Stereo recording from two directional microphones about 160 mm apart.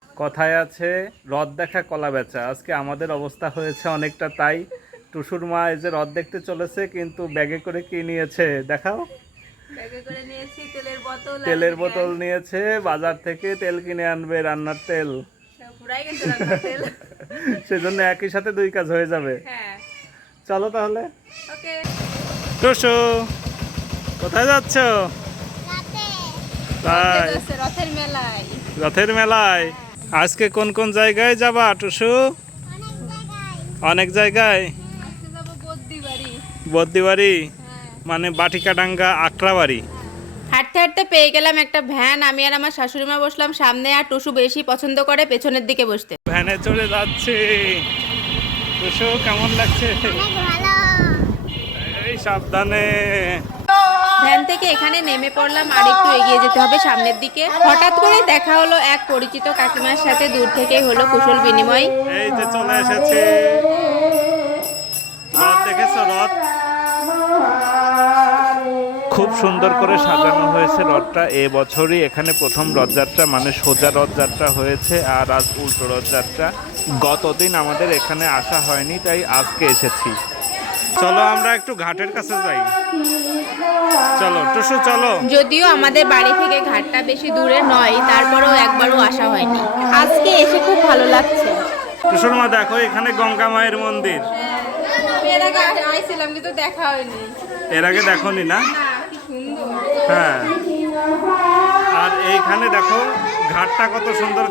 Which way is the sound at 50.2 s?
15° left (ahead or behind).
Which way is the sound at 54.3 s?
50° left (ahead or behind).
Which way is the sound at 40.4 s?
45° left (ahead or behind).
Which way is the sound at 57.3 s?
55° left (ahead or behind).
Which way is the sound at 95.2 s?
15° left (ahead or behind).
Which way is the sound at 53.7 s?
5° right (ahead or behind).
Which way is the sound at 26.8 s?
Centre (ahead or behind).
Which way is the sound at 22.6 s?
10° right (ahead or behind).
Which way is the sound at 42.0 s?
45° left (ahead or behind).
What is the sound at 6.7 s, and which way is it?
Speech, 5° left (ahead or behind).